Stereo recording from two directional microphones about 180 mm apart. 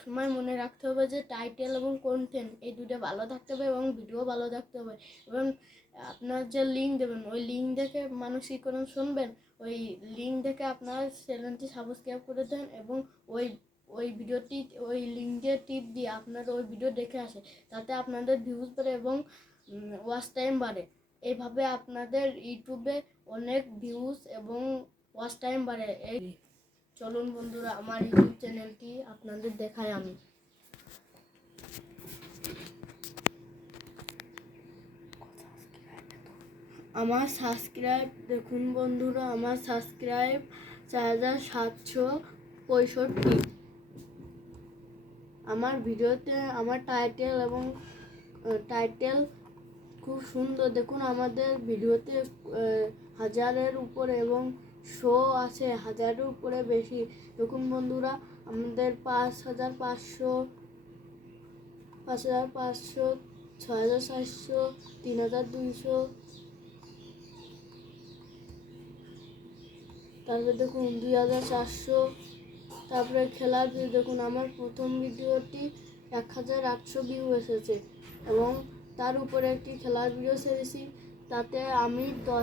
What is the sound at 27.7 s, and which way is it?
A woman's voice, 5° right (ahead or behind).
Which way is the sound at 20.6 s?
Centre (ahead or behind).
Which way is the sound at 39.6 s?
35° right (ahead or behind).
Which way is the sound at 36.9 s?
40° right (ahead or behind).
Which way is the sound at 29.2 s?
10° right (ahead or behind).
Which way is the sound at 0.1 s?
5° right (ahead or behind).